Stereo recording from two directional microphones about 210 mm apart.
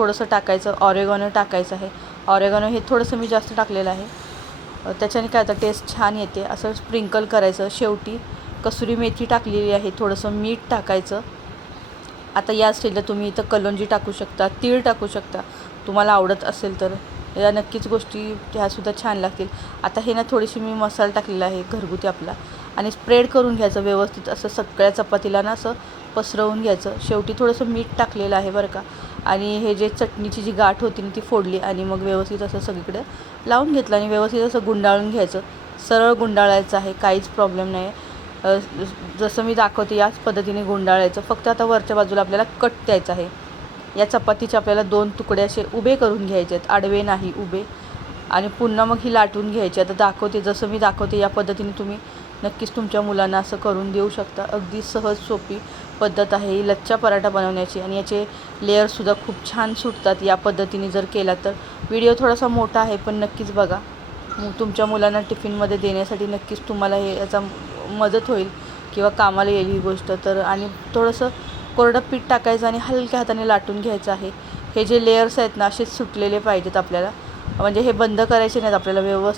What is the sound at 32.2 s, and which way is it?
Speech, 20° left (ahead or behind).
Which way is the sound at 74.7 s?
Centre (ahead or behind).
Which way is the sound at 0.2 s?
Centre (ahead or behind).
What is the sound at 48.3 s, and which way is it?
Speech, centre (ahead or behind).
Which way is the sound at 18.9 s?
Centre (ahead or behind).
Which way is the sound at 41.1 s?
20° right (ahead or behind).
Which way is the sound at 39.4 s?
5° left (ahead or behind).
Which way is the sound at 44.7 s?
25° right (ahead or behind).